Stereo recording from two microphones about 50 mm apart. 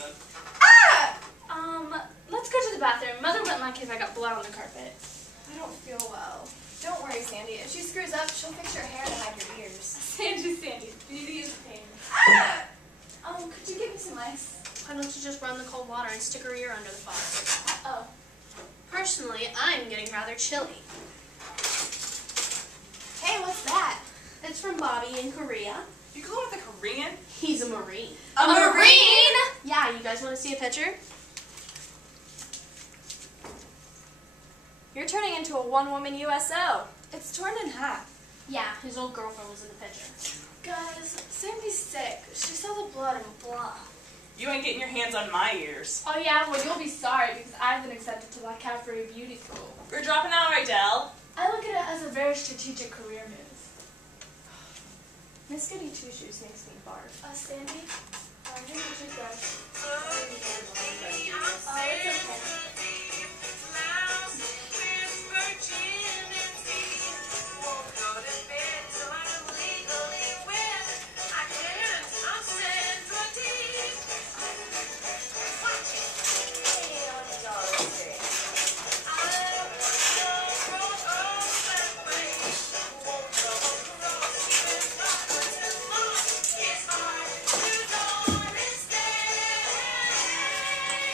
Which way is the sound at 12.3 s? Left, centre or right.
Centre.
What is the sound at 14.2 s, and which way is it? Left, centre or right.
A woman's voice, centre.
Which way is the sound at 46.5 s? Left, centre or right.
Centre.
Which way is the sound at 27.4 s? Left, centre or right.
Centre.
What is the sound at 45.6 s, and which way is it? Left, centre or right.
A woman's voice, centre.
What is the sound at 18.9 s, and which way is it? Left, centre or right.
A woman's voice, centre.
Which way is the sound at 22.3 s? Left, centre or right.
Centre.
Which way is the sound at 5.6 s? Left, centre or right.
Centre.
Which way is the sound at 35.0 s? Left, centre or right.
Centre.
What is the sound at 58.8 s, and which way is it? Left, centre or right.
Music, left.